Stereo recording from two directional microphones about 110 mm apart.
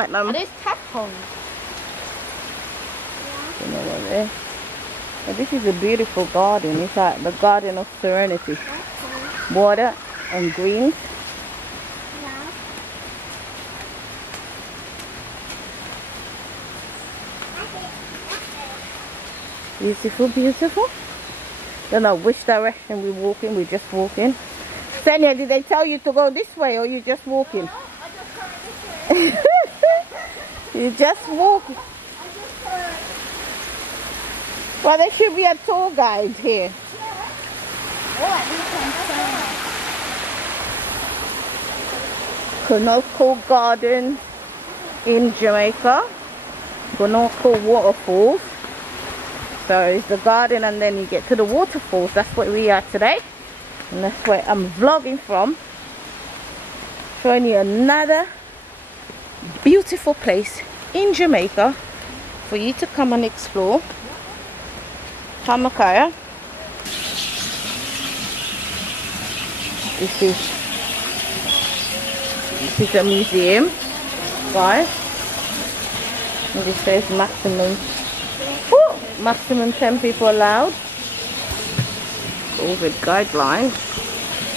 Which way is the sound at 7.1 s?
30° right (ahead or behind).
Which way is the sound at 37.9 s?
15° right (ahead or behind).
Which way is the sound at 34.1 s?
15° right (ahead or behind).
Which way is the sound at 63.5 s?
Centre (ahead or behind).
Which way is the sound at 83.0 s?
15° right (ahead or behind).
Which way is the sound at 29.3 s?
35° right (ahead or behind).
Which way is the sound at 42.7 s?
20° right (ahead or behind).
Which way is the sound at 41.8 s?
20° right (ahead or behind).